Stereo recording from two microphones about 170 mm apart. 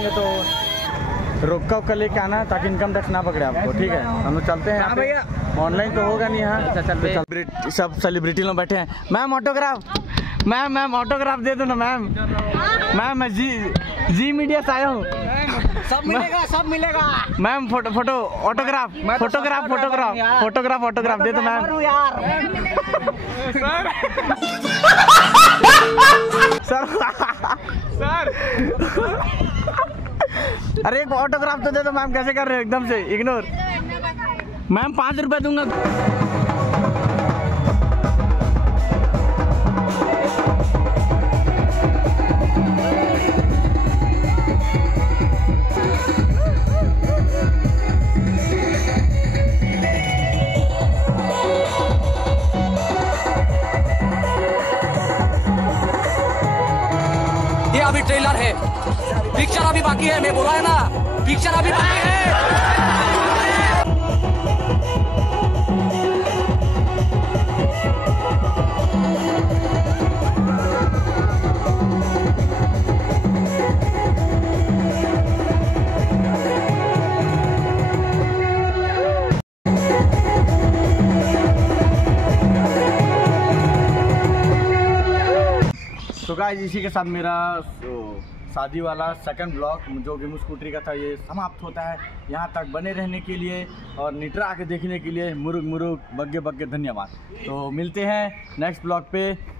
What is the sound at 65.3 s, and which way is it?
Music, 5° left (ahead or behind).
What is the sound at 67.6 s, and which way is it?
Music, 10° left (ahead or behind).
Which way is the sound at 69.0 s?
5° right (ahead or behind).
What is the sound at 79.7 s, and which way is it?
Music, 15° left (ahead or behind).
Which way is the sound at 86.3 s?
5° left (ahead or behind).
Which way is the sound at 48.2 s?
60° right (ahead or behind).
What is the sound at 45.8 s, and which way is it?
Music, 65° right (ahead or behind).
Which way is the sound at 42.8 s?
60° right (ahead or behind).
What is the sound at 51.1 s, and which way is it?
Music, 10° right (ahead or behind).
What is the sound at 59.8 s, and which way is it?
Speech, centre (ahead or behind).